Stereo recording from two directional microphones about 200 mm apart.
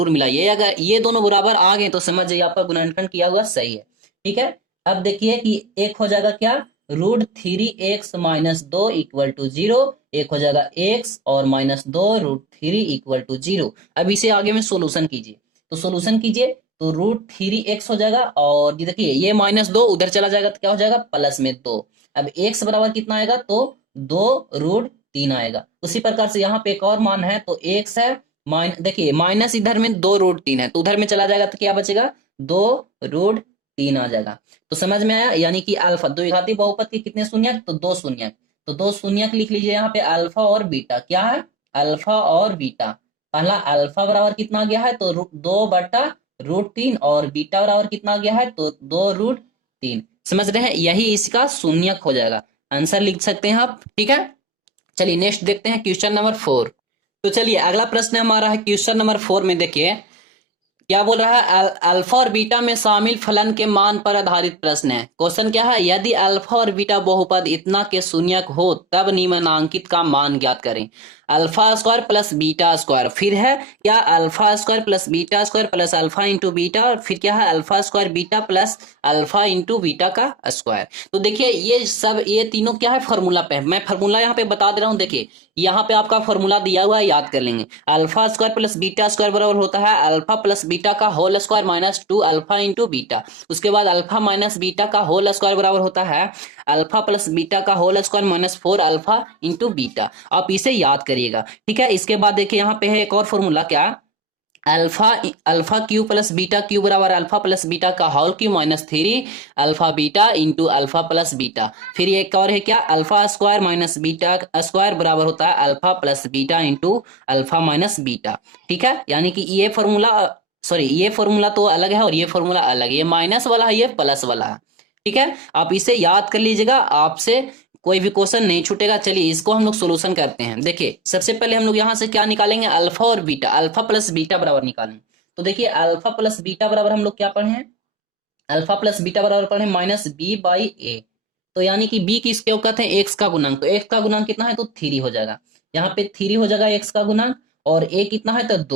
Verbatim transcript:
मिलाइए, अगर ये दोनों बराबर आ गए तो समझ जाइए आपका गुणनखंड किया हुआ सही है। ठीक है, अब देखिए कि एक हो जाएगा क्या, रूट थ्री एक्स माइनस दो इक्वल टू जीरो, एक हो जाएगा एक्स और माइनस दो root three equal to zero. अब इसे आगे में सोल्यूशन कीजिए, तो सोल्यूशन कीजिए तो रूट थ्री एक्स हो जाएगा और ये देखिए ये माइनस दो उधर चला जाएगा तो क्या हो जाएगा प्लस में दो। अब एक्स बराबर कितना आएगा तो दो रूट तीन आएगा। उसी प्रकार से यहाँ पे एक और मान है तो एक्स है माइन देखिए माइनस इधर में दो रूट तीन है तो उधर में चला जाएगा तो क्या बचेगा दो रूट तीन आ जाएगा। तो समझ में आया, यानी कि अल्फा द्विघाती बहुपद के कितने शून्यक तो दो शून्यक, तो दो शून्यक लिख लीजिए यहाँ पे अल्फा और बीटा। क्या है अल्फा और बीटा, पहला अल्फा बराबर कितना आ गया है तो दो बटा रूट तीन और बीटा बराबर कितना आ गया है तो दो रूट तीन। समझ रहे हैं, यही इसका शून्यक हो जाएगा, आंसर लिख सकते हैं आप। ठीक है, चलिए नेक्स्ट देखते हैं क्वेश्चन नंबर फोर। तो चलिए अगला प्रश्न हमारा है क्वेश्चन नंबर फोर में। देखिए क्या बोल रहा है, अल्फा और बीटा में शामिल फलन के मान पर आधारित प्रश्न है। क्वेश्चन क्या है, यदि अल्फा और बीटा बहुपद इतना के शून्यक हो तब निम्नांकित का मान ज्ञात करें। Alpha square plus beta square, फिर है क्या alpha square plus beta square plus alpha into beta, और फिर क्या है alpha square beta plus alpha into beta का स्क्वायर। तो देखिए ये सब ये तीनों क्या है फॉर्मूला पे है, मैं फॉर्मूला यहाँ पे बता दे रहा हूँ। देखिए यहाँ पे आपका फॉर्मूला दिया हुआ है, याद कर लेंगे। Alpha square plus beta square बराबर होता है अल्फा प्लस बीटा का whole square minus two alpha into beta. उसके बाद अल्फा माइनस बीटा का होल स्क्वायर बराबर होता है अल्फा प्लस बीटा का whole square minus four alpha into beta. आप इसे याद करिएगा। ठीक है, इसके बाद देखिए यहाँ पे है एक और फॉर्मूला, क्या alpha alpha Q plus beta Q बराबर अल्फा प्लस बीटा का whole Q minus three alpha beta into alpha plus beta. फिर एक और है क्या alpha square minus beta square बराबर होता है alpha plus beta into alpha minus beta. ठीक है, यानी कि ये फॉर्मूला सॉरी ये फॉर्मूला तो अलग है और ये फॉर्मूला अलग है, ये माइनस वाला है ये प्लस वाला है। ठीक है, आप इसे याद कर लीजिएगा, आपसे कोई भी क्वेश्चन नहीं छूटेगा। चलिए इसको हम लोग सोल्यूशन करते हैं। देखिए सबसे पहले हम लोग यहाँ से क्या निकालेंगे, अल्फा और बीटा, अल्फा प्लस बीटा बराबर निकालेंगे। तो देखिए अल्फा प्लस बीटा बराबर हम लोग क्या पढ़े हैं, अल्फा प्लस बीटा बराबर पढ़े माइनस बी बाई ए। तो यानी कि बी किसके औकात है, एक्स का गुणांक, तो एक्स का गुणांक कितना है तो थ्री हो जाएगा, यहाँ पे थ्री हो जाएगा एक्स का गुणांक, और ए कितना है तो दो।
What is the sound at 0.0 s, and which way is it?
Speech, 35° right (ahead or behind).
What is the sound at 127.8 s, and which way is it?
Speech, 40° right (ahead or behind).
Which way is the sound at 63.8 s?
30° right (ahead or behind).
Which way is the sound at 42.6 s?
40° right (ahead or behind).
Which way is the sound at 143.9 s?
40° right (ahead or behind).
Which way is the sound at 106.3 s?
40° right (ahead or behind).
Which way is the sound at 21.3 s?
40° right (ahead or behind).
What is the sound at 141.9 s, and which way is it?
Speech, 30° right (ahead or behind).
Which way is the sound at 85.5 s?
30° right (ahead or behind).